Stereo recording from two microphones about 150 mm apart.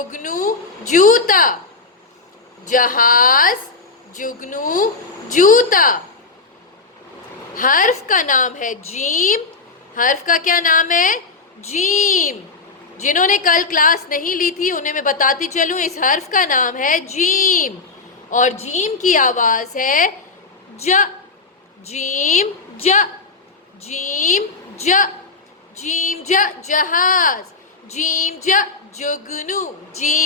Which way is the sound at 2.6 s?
65° left (ahead or behind).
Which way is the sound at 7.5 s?
65° left (ahead or behind).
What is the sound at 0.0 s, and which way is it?
A woman's voice, 60° left (ahead or behind).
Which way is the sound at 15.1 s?
60° left (ahead or behind).